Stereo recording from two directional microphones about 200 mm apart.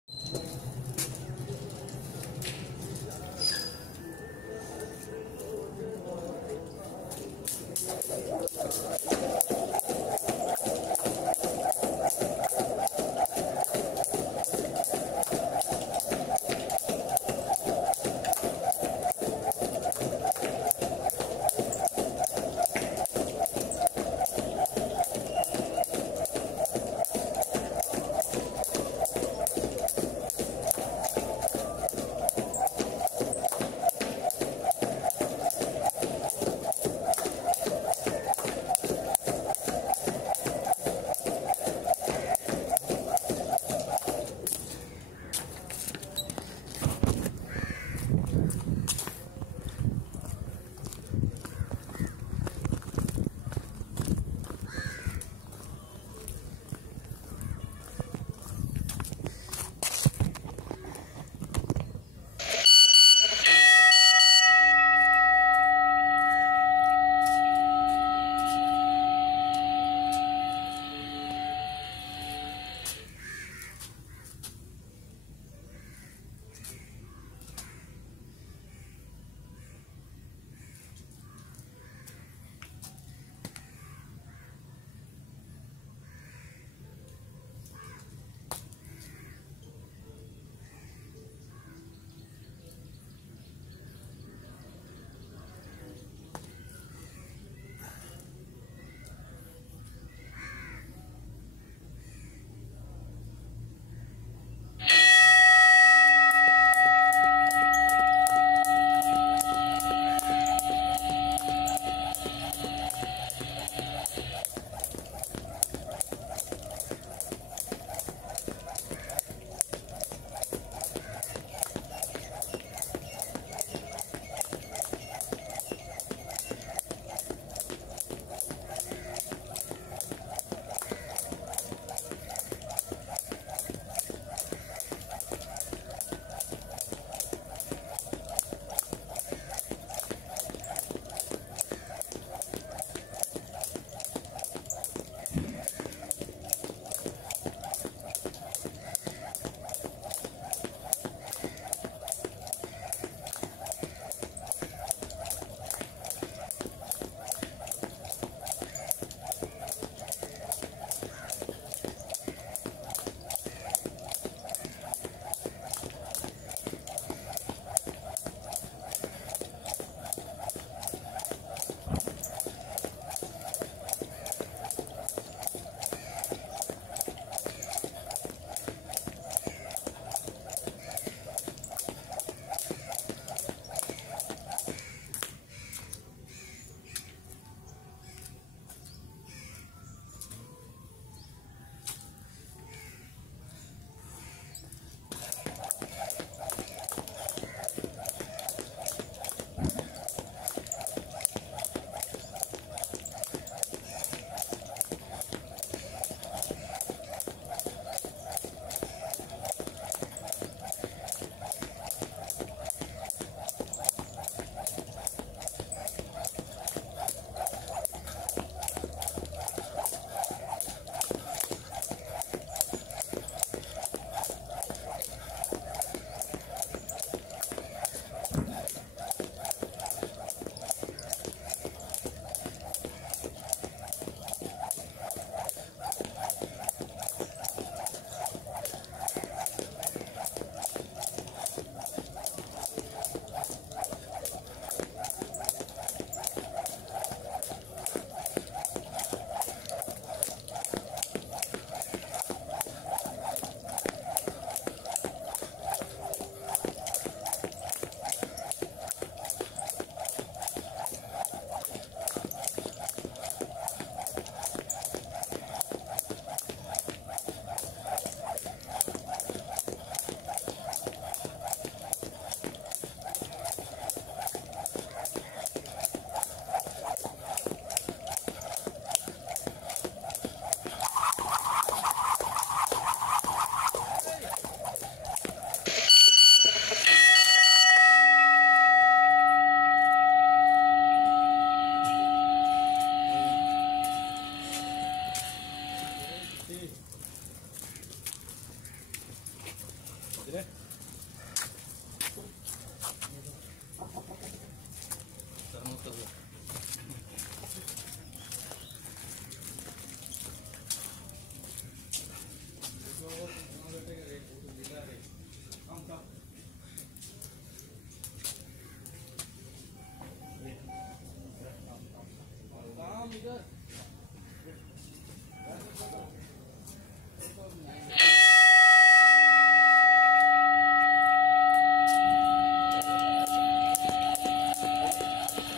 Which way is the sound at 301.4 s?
15° left (ahead or behind).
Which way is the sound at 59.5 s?
20° left (ahead or behind).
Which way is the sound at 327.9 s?
20° left (ahead or behind).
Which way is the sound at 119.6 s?
5° left (ahead or behind).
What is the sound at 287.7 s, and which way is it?
Wind instrument, 15° left (ahead or behind).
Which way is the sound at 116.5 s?
20° left (ahead or behind).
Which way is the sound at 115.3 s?
15° left (ahead or behind).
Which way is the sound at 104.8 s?
20° left (ahead or behind).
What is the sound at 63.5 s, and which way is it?
Fire alarm, 20° left (ahead or behind).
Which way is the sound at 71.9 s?
20° left (ahead or behind).